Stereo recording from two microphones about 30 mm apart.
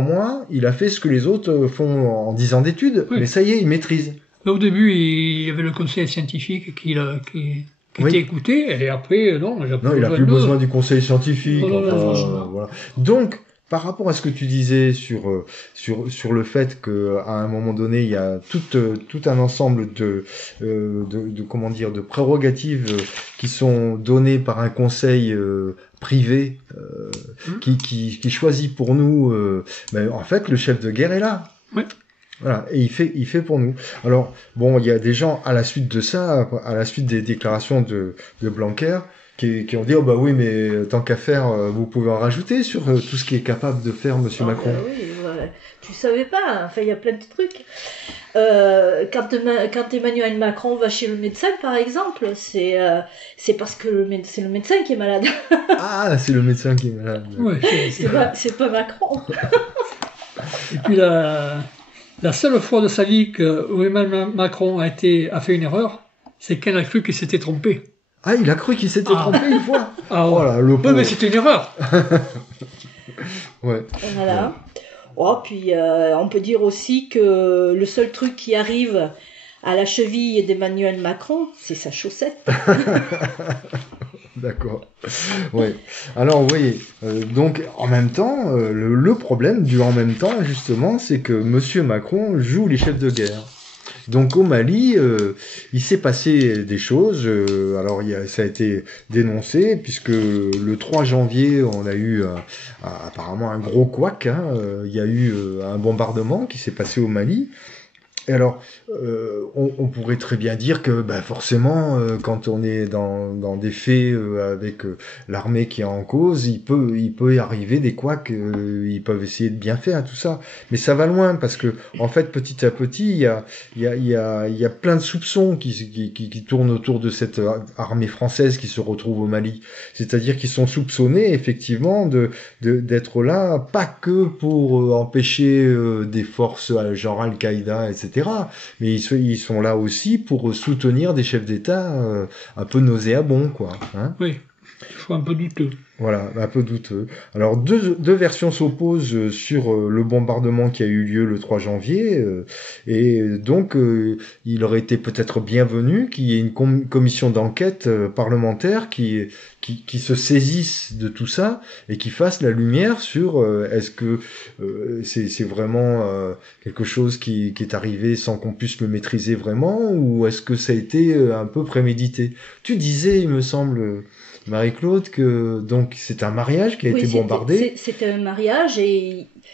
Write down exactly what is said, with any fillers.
Moins, il a fait ce que les autres font en dix ans d'études, oui. mais ça y est, il maîtrise. Mais au début, il y avait le conseil scientifique qui, qui, qui oui. était écouté, et après, non, j'ai non il n'a plus besoin du conseil scientifique. Non, enfin, non, non, non. Voilà. Donc, par rapport à ce que tu disais sur sur sur le fait que à un moment donné il y a tout tout un ensemble de euh, de, de comment dire de prérogatives qui sont données par un conseil euh, privé euh, mmh. qui qui qui choisit pour nous euh, ben en fait le chef de guerre est là. Oui. Voilà, et il fait, il fait pour nous. Alors, bon, il y a des gens, à la suite de ça, à la suite des déclarations de, de Blanquer, qui, qui ont dit, oh bah oui, mais tant qu'à faire, vous pouvez en rajouter sur tout ce qui est capable de faire Monsieur oh, Macron. Bah oui, ouais. Tu savais pas, enfin, il y a plein de trucs. Euh, quand, quand Emmanuel Macron va chez le médecin, par exemple, c'est, euh, c'est parce que le méde- c'est le médecin qui est malade. Ah, c'est le médecin qui est malade. Ouais, c'est, c'est, pas, c'est pas Macron. Et puis la... La seule fois de sa vie que où Emmanuel Macron a été a fait une erreur, c'est qu'elle a cru qu'il s'était trompé. Ah, il a cru qu'il s'était ah. trompé une fois. Ah ouais. Voilà, le pauvre. Oui, mais c'était une erreur. ouais. Voilà. Ouais. Oh, puis euh, on peut dire aussi que le seul truc qui arrive à la cheville d'Emmanuel Macron, c'est sa chaussette. D'accord. Ouais. Alors, vous voyez, euh, donc en même temps, euh, le, le problème du en même temps, justement, c'est que Monsieur Macron joue les chefs de guerre. Donc au Mali, euh, il s'est passé des choses. Euh, alors, il y a, ça a été dénoncé puisque le trois janvier, on a eu euh, apparemment un gros couac. Hein, euh, il y a eu euh, un bombardement qui s'est passé au Mali. Et alors, euh, on, on pourrait très bien dire que, bah, forcément, euh, quand on est dans, dans des faits euh, avec euh, l'armée qui est en cause, il peut, il peut y arriver des couacs, euh, ils peuvent essayer de bien faire tout ça. Mais ça va loin parce que, en fait, petit à petit, il y a, il y a, il y a, il y a plein de soupçons qui, qui, qui, qui tournent autour de cette armée française qui se retrouve au Mali. C'est-à-dire qu'ils sont soupçonnés, effectivement, de, de d'être là, pas que pour euh, empêcher euh, des forces genre Al-Qaïda, et cetera. Mais ils, ils sont là aussi pour soutenir des chefs d'État euh, un peu nauséabonds, quoi. Hein oui, il faut un peu douteux. Voilà, un peu douteux. Alors, deux, deux versions s'opposent sur euh, le bombardement qui a eu lieu le trois janvier, euh, et donc euh, il aurait été peut-être bienvenu qu'il y ait une com- commission d'enquête euh, parlementaire qui, qui qui se saisisse de tout ça et qui fasse la lumière sur euh, est-ce que euh, c'est c'est vraiment euh, quelque chose qui qui est arrivé sans qu'on puisse le maîtriser vraiment, ou est-ce que ça a été euh, un peu prémédité. Tu disais, il me semble, Marie-Claude, que donc c'est un mariage qui a oui, été bombardé. C'était, c'était un mariage et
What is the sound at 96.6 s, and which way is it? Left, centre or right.
Speech, left.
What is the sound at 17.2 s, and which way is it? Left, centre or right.
Speech, left.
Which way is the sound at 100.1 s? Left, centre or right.
Left.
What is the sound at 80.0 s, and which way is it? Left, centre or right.
Speech, left.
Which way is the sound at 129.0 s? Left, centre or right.
Left.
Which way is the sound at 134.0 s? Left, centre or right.
Left.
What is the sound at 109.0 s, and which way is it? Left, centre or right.
Speech, left.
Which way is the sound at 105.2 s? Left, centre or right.
Left.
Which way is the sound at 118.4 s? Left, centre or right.
Left.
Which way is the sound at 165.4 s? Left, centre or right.
Left.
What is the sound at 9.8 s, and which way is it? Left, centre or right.
A man's voice, left.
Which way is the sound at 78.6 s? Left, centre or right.
Left.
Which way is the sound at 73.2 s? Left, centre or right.
Left.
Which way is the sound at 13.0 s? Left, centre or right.
Left.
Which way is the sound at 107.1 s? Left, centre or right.
Left.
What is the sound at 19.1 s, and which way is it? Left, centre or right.
Speech, left.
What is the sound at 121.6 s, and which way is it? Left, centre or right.
Speech, left.